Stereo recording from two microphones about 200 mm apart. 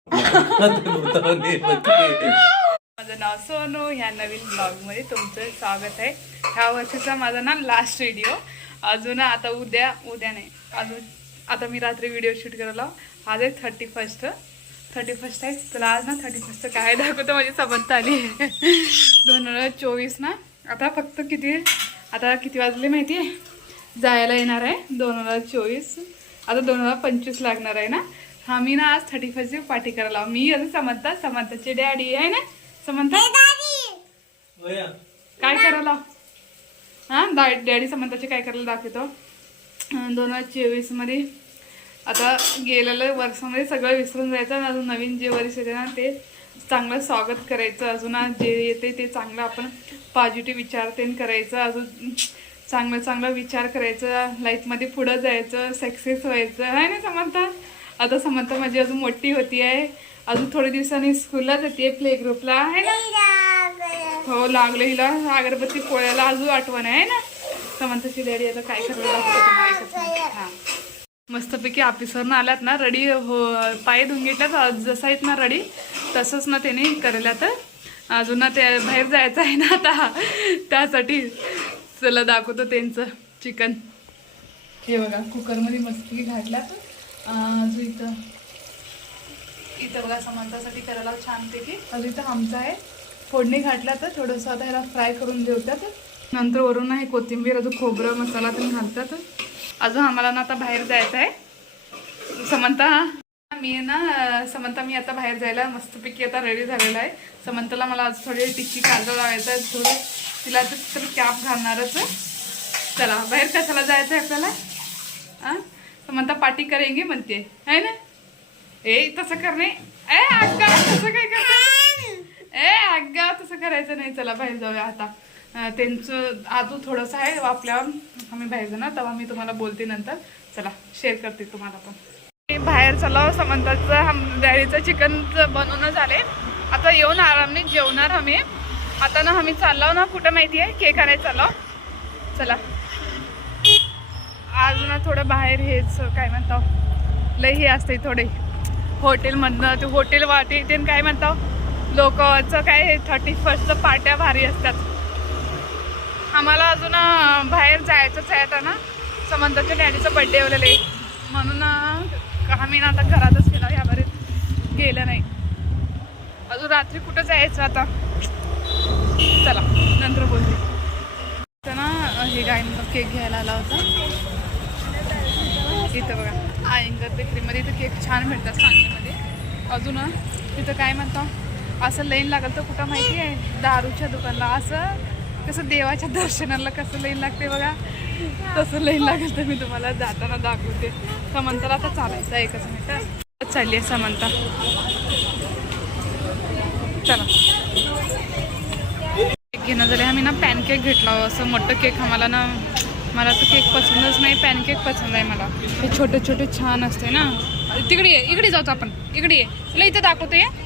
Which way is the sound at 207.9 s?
10° right (ahead or behind).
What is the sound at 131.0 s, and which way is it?
Speech, 5° right (ahead or behind).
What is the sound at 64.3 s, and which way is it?
A woman's voice, 10° right (ahead or behind).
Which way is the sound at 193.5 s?
10° right (ahead or behind).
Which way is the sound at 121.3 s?
15° right (ahead or behind).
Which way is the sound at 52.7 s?
5° right (ahead or behind).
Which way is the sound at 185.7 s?
5° right (ahead or behind).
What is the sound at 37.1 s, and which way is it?
A woman's voice, 5° right (ahead or behind).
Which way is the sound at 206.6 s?
50° left (ahead or behind).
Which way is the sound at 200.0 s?
5° right (ahead or behind).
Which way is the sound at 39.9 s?
10° right (ahead or behind).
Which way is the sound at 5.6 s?
10° right (ahead or behind).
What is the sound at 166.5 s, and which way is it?
Speech, 15° right (ahead or behind).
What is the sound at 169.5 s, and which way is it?
Speech, 10° right (ahead or behind).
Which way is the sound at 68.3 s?
15° right (ahead or behind).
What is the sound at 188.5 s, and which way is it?
A woman's voice, 5° right (ahead or behind).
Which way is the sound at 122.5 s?
5° right (ahead or behind).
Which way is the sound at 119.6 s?
5° right (ahead or behind).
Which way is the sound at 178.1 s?
5° right (ahead or behind).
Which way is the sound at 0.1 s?
15° right (ahead or behind).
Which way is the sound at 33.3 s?
10° right (ahead or behind).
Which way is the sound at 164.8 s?
10° right (ahead or behind).